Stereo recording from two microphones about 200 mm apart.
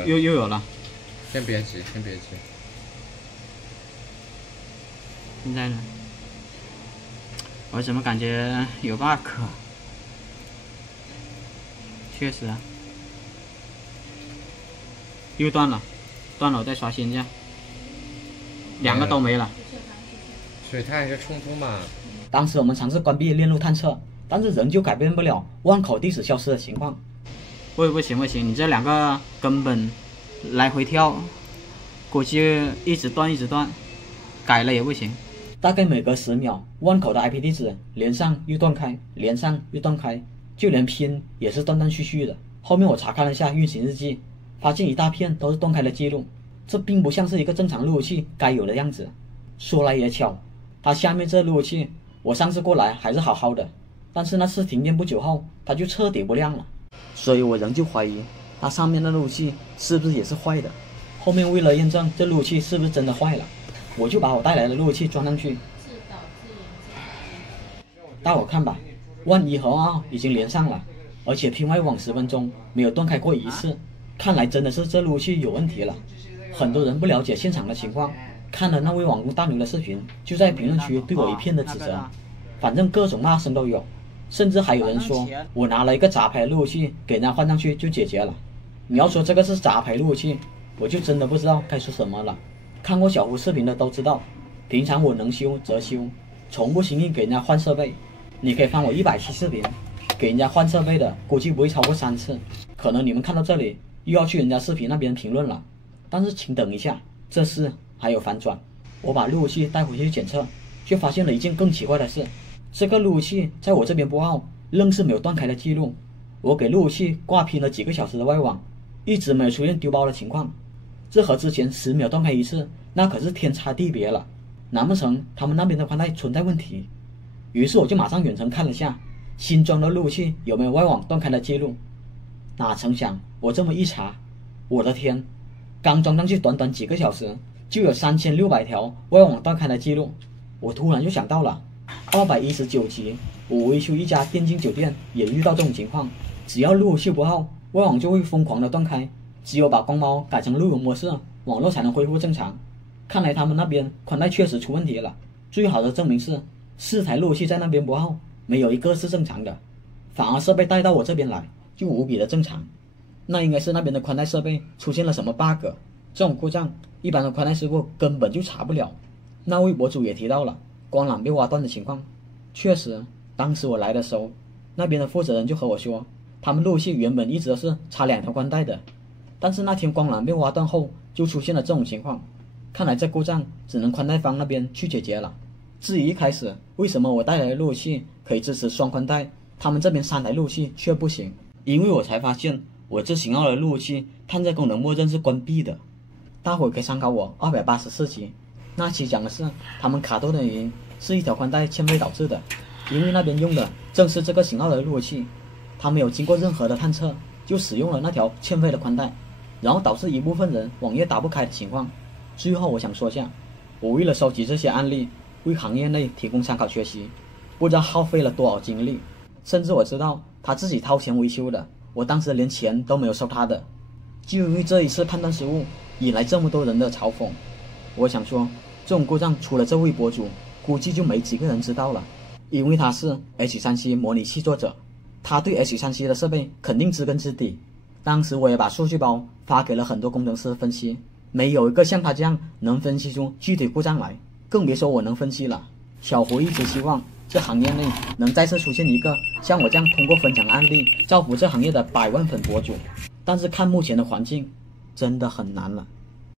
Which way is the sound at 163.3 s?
25° right (ahead or behind).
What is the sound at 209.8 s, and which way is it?
Speech, 25° right (ahead or behind).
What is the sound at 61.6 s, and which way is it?
Speech, 30° right (ahead or behind).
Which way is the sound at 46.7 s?
30° right (ahead or behind).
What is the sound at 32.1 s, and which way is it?
Speech, 5° left (ahead or behind).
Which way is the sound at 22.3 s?
25° right (ahead or behind).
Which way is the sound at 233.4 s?
15° right (ahead or behind).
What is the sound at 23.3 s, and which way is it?
Speech, 25° right (ahead or behind).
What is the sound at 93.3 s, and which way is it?
Speech, 30° right (ahead or behind).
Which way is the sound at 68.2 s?
30° right (ahead or behind).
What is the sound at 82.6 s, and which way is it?
Speech, 30° right (ahead or behind).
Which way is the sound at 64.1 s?
30° right (ahead or behind).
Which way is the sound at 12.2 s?
5° left (ahead or behind).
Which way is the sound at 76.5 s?
30° right (ahead or behind).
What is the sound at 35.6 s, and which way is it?
Speech, 30° right (ahead or behind).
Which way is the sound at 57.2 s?
15° right (ahead or behind).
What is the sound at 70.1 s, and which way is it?
Speech, 30° right (ahead or behind).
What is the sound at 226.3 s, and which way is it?
Speech, 20° right (ahead or behind).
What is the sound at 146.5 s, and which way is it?
Speech, 35° right (ahead or behind).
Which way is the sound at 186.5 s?
25° right (ahead or behind).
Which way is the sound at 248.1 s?
15° right (ahead or behind).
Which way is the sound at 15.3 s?
Centre (ahead or behind).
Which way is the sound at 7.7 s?
Centre (ahead or behind).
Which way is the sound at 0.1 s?
Centre (ahead or behind).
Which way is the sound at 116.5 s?
30° right (ahead or behind).